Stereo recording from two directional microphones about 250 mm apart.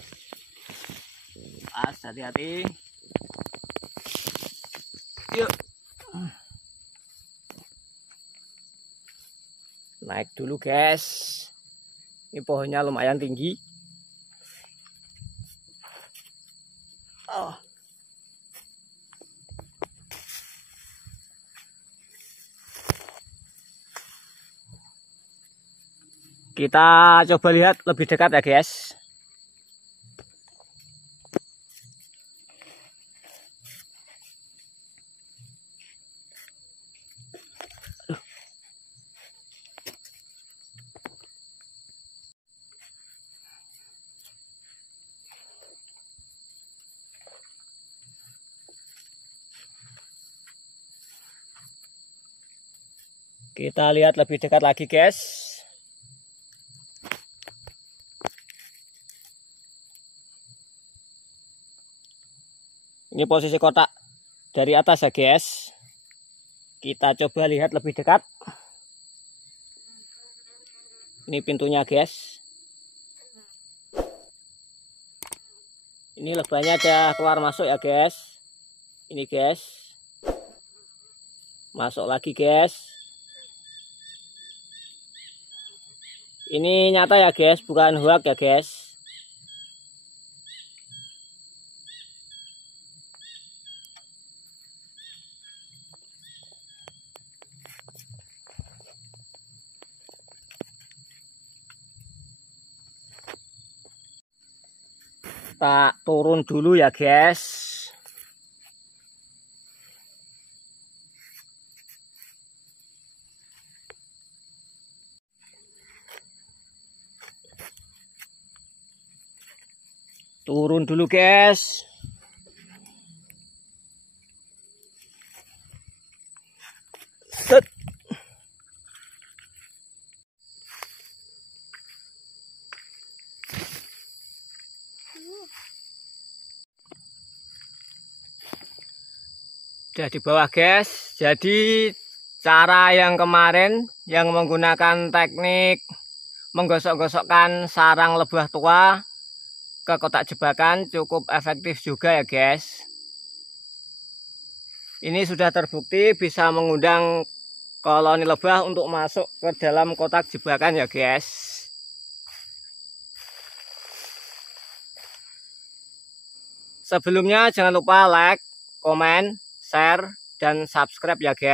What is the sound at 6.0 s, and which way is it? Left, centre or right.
Wail, centre.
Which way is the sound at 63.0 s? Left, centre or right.
Left.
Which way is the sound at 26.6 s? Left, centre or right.
Centre.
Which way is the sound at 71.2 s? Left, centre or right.
Left.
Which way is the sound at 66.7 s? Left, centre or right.
Left.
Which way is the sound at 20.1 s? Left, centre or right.
Left.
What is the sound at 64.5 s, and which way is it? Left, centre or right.
Speech, left.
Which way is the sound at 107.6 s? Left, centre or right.
Left.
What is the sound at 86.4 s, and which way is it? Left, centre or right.
Speech, left.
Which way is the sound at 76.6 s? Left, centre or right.
Centre.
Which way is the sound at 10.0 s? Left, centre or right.
Centre.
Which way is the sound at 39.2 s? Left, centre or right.
Left.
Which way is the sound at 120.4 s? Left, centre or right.
Centre.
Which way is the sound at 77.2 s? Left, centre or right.
Left.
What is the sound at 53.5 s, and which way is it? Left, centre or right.
Speech, left.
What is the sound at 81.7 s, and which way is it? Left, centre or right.
Speech, left.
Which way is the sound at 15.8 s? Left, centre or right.
Centre.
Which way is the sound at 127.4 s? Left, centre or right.
Centre.